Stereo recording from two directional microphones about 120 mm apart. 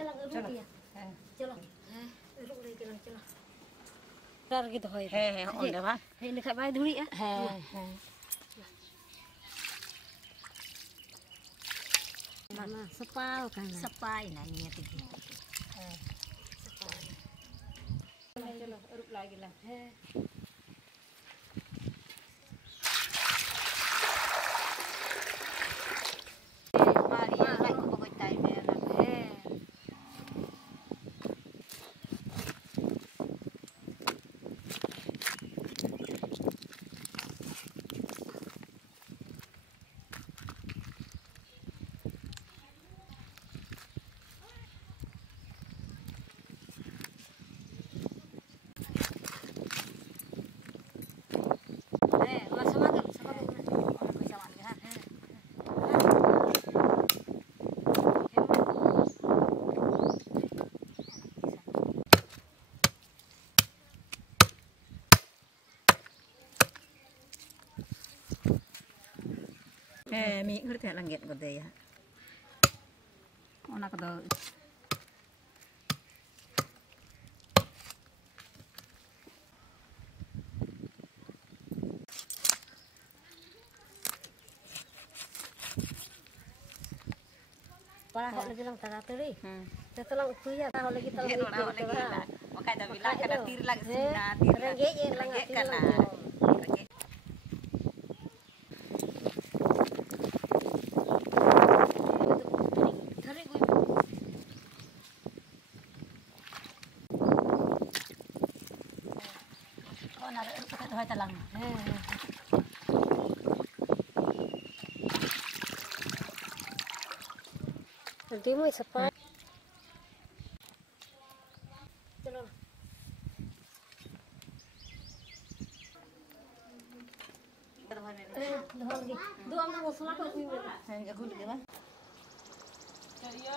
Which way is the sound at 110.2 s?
Centre (ahead or behind).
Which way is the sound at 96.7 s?
45° right (ahead or behind).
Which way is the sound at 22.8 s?
Centre (ahead or behind).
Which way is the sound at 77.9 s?
5° right (ahead or behind).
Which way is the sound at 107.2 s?
35° right (ahead or behind).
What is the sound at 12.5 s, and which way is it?
Speech, 5° left (ahead or behind).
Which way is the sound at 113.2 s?
55° right (ahead or behind).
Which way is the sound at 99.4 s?
60° right (ahead or behind).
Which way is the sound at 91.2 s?
5° left (ahead or behind).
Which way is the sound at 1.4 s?
Centre (ahead or behind).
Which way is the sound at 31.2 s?
10° left (ahead or behind).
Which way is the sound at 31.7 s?
Centre (ahead or behind).